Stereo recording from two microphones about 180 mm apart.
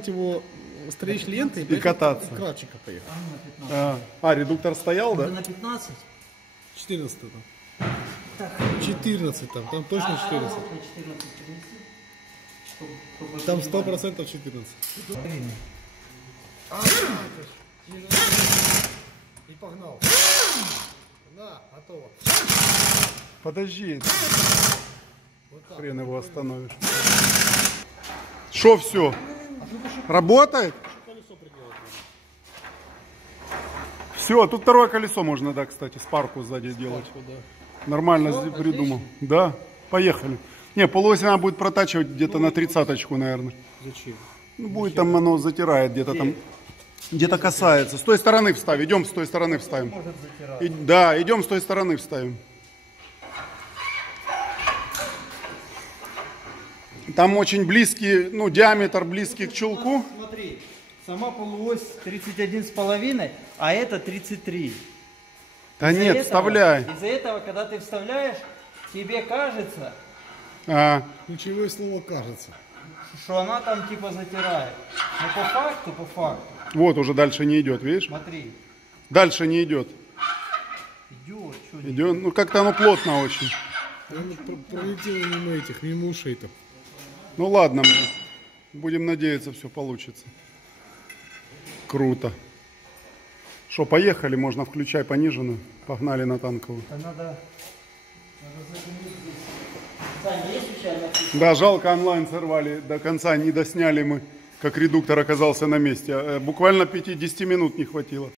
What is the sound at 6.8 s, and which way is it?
Speech, 40° right (ahead or behind).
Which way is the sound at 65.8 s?
10° right (ahead or behind).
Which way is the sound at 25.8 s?
15° left (ahead or behind).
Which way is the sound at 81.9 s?
5° right (ahead or behind).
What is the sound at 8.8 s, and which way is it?
Speech, 45° right (ahead or behind).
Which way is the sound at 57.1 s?
Centre (ahead or behind).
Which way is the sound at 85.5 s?
85° left.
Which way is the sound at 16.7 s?
15° right (ahead or behind).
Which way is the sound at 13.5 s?
45° right (ahead or behind).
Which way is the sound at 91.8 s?
Centre (ahead or behind).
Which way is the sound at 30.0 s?
15° left (ahead or behind).